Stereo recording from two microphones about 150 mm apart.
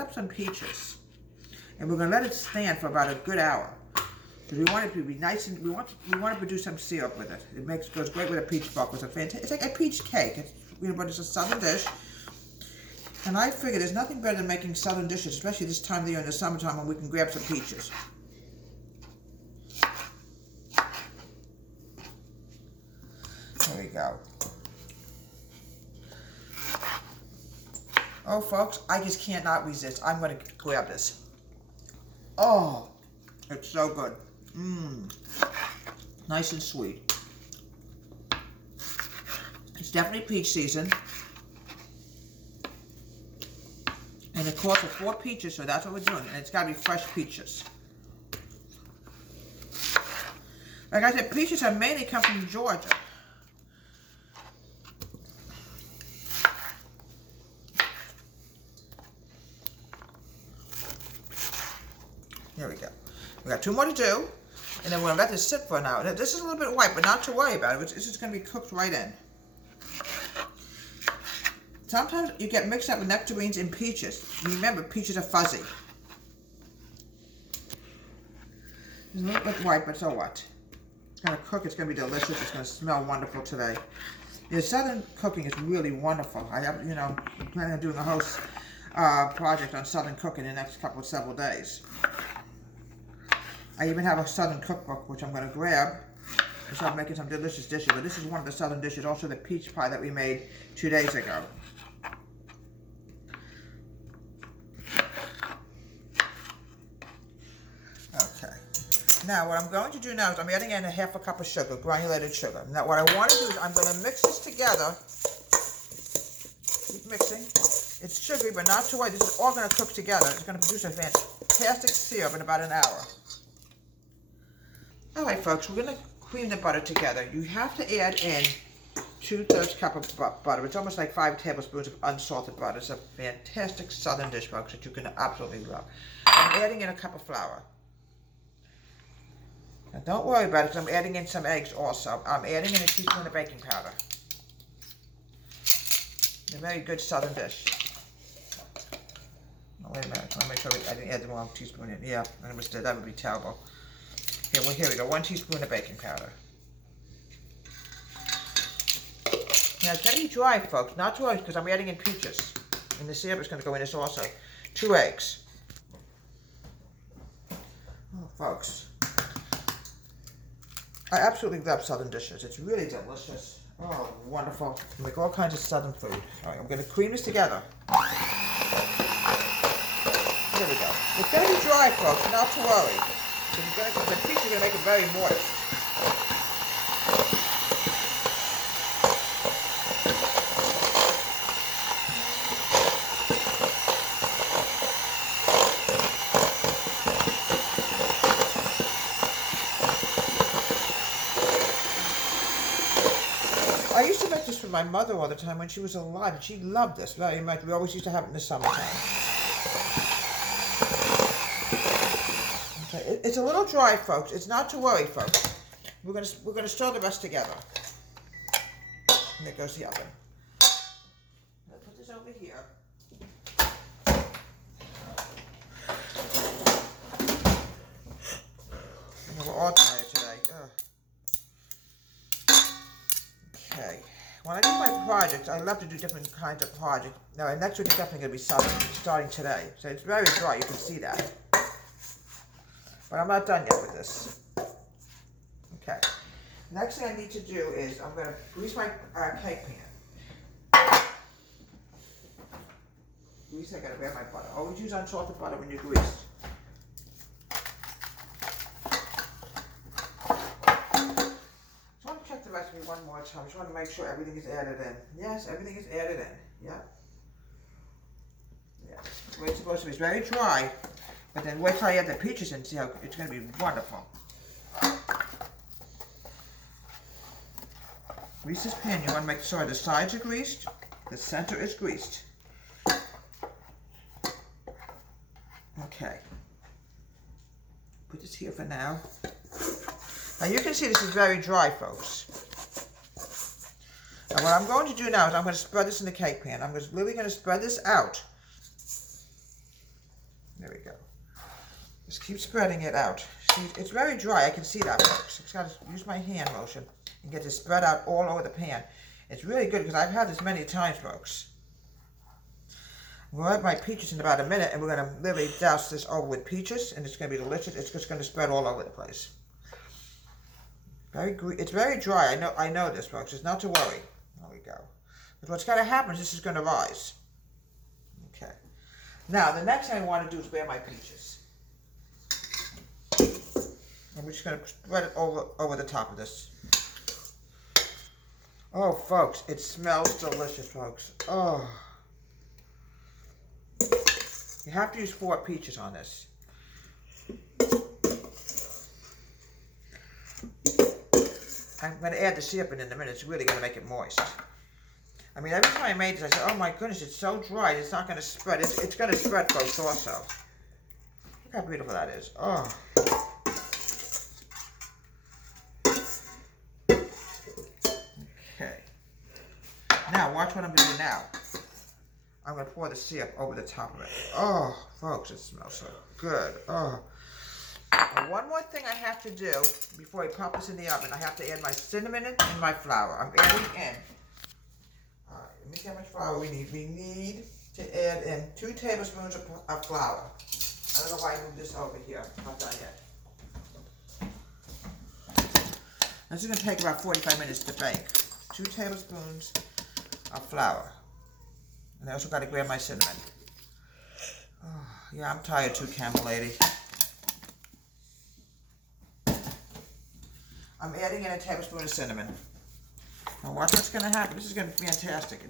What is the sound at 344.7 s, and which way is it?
Speech, 5° right (ahead or behind).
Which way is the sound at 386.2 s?
30° left (ahead or behind).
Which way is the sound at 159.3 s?
50° left (ahead or behind).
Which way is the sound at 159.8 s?
5° left (ahead or behind).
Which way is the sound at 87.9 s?
5° left (ahead or behind).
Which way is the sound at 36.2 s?
25° right (ahead or behind).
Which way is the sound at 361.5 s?
10° left (ahead or behind).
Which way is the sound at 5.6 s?
10° right (ahead or behind).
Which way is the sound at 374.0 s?
15° right (ahead or behind).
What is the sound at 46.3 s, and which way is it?
Speech, 5° right (ahead or behind).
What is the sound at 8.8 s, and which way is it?
A woman's voice, 20° right (ahead or behind).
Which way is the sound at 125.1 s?
Centre (ahead or behind).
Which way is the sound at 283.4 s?
20° left (ahead or behind).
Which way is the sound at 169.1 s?
20° right (ahead or behind).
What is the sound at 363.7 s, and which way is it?
Dishes, 15° left (ahead or behind).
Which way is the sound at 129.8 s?
25° left (ahead or behind).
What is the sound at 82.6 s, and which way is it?
Speech, 25° right (ahead or behind).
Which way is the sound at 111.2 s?
15° left (ahead or behind).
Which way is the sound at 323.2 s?
5° right (ahead or behind).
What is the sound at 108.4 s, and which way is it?
Cutlery, 15° right (ahead or behind).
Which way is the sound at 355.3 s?
Centre (ahead or behind).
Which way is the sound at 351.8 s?
5° right (ahead or behind).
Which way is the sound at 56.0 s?
10° right (ahead or behind).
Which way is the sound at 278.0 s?
10° left (ahead or behind).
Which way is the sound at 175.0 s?
30° right (ahead or behind).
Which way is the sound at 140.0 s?
Centre (ahead or behind).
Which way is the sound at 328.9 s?
10° right (ahead or behind).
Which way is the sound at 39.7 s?
30° right (ahead or behind).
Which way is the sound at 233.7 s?
5° right (ahead or behind).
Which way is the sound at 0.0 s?
10° right (ahead or behind).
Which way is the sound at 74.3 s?
10° right (ahead or behind).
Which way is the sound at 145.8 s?
15° left (ahead or behind).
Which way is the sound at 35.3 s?
15° right (ahead or behind).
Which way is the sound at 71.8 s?
20° right (ahead or behind).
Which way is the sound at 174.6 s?
40° right (ahead or behind).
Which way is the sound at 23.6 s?
20° right (ahead or behind).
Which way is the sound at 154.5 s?
5° left (ahead or behind).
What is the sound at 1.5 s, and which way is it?
Speech, 15° right (ahead or behind).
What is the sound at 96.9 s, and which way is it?
Speech, 10° right (ahead or behind).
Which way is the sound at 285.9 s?
5° left (ahead or behind).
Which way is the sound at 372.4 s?
Centre (ahead or behind).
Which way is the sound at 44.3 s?
10° right (ahead or behind).